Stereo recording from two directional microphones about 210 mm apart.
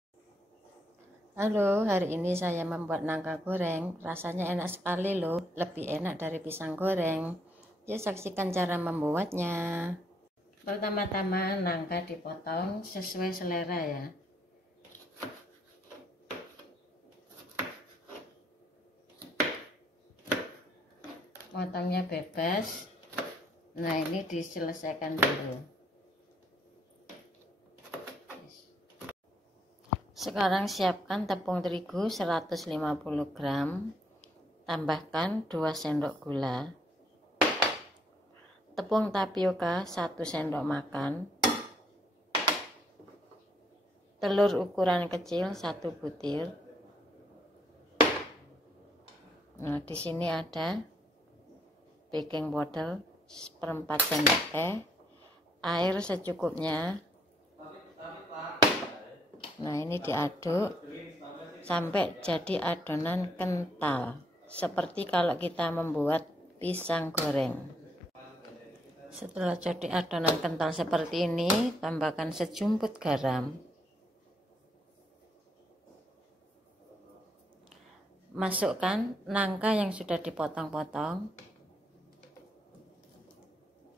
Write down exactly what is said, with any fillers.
Halo, hari ini saya membuat nangka goreng. Rasanya enak sekali loh, lebih enak dari pisang goreng. Yuk saksikan cara membuatnya. Pertama-tama nangka dipotong sesuai selera ya. Potongnya bebas. Nah, ini diselesaikan dulu. Sekarang siapkan tepung terigu seratus lima puluh gram, tambahkan dua sendok gula, tepung tapioka satu sendok makan, telur ukuran kecil satu butir. Nah, di sini ada baking powder seperempat sendok teh, air secukupnya. Nah, ini diaduk sampai jadi adonan kental, seperti kalau kita membuat pisang goreng. Setelah jadi adonan kental seperti ini, tambahkan sejumput garam. Masukkan nangka yang sudah dipotong-potong.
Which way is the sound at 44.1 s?
Centre (ahead or behind).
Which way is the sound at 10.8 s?
45° left (ahead or behind).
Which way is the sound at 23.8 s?
35° left (ahead or behind).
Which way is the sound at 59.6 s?
15° left (ahead or behind).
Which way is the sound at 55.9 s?
5° left (ahead or behind).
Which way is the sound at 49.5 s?
10° left (ahead or behind).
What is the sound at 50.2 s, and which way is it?
A woman's voice, 5° left (ahead or behind).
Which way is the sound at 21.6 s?
50° left (ahead or behind).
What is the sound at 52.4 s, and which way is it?
A woman's voice, 5° left (ahead or behind).